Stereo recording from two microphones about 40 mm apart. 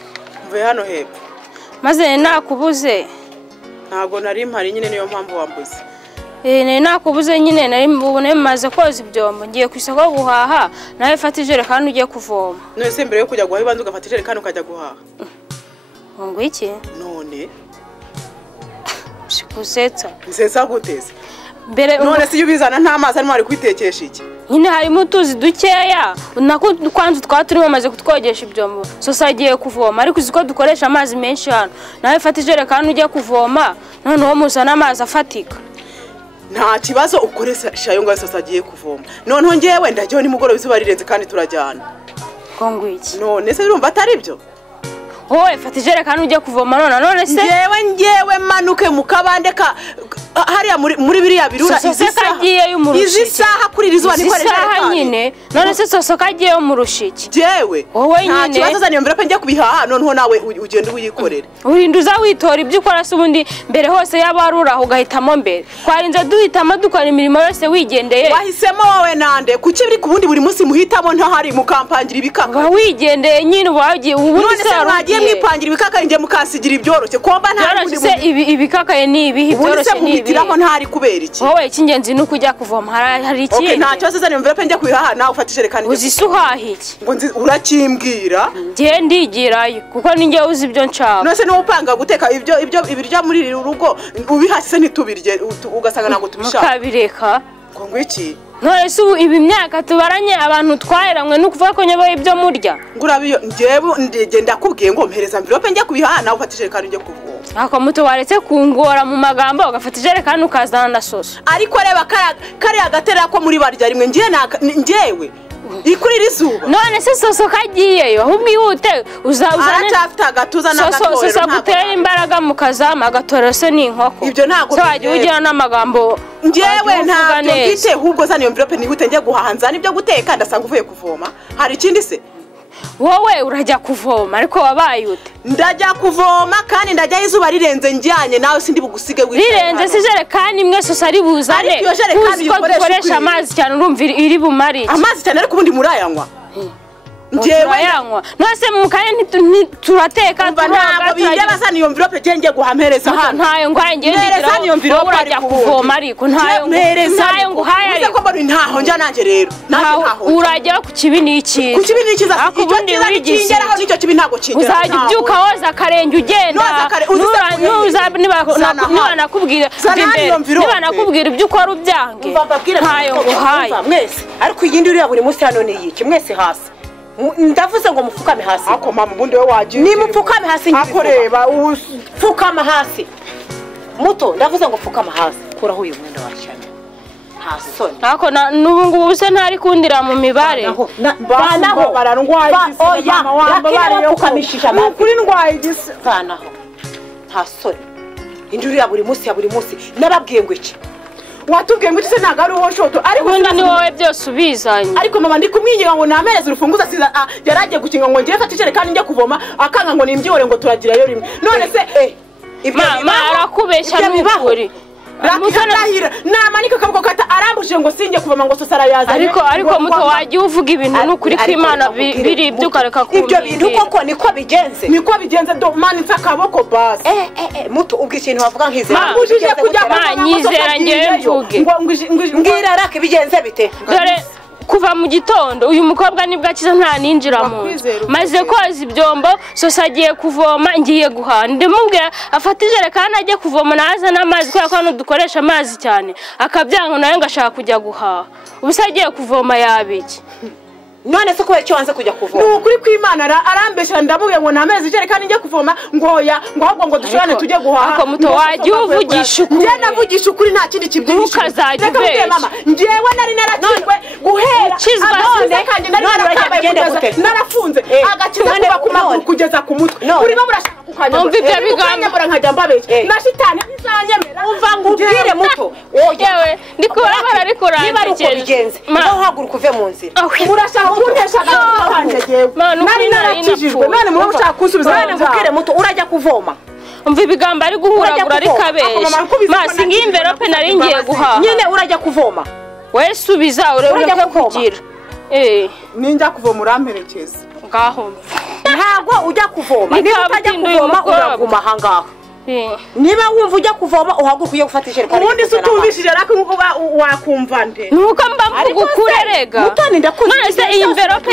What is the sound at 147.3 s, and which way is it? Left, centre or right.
A woman's voice, centre.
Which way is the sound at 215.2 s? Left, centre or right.
Left.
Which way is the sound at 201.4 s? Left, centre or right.
Left.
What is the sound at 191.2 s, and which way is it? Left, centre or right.
Speech, left.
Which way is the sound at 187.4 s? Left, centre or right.
Centre.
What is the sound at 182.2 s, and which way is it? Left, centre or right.
Speech, centre.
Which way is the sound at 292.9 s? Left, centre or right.
Centre.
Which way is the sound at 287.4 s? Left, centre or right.
Centre.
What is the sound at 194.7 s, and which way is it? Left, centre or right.
A woman's voice, left.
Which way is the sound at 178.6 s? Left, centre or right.
Centre.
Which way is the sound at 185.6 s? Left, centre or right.
Left.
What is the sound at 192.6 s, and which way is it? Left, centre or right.
A woman's voice, left.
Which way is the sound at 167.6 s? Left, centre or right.
Centre.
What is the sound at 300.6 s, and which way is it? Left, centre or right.
A woman's voice, centre.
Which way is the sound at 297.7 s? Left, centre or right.
Centre.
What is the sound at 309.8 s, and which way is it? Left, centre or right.
Speech, centre.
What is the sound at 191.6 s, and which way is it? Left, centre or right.
A woman's voice, left.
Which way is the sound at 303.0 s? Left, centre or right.
Centre.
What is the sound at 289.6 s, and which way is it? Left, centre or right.
A woman's voice, centre.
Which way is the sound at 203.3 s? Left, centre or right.
Left.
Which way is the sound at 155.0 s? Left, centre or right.
Centre.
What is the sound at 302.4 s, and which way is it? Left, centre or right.
A woman's voice, centre.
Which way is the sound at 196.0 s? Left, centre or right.
Centre.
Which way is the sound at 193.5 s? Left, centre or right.
Left.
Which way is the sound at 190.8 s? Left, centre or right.
Left.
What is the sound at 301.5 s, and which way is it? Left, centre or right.
Speech, centre.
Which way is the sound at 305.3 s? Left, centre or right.
Centre.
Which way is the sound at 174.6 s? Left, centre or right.
Right.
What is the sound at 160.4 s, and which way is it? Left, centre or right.
A woman's voice, centre.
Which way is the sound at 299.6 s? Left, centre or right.
Centre.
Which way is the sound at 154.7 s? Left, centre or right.
Centre.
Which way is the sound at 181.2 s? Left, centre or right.
Left.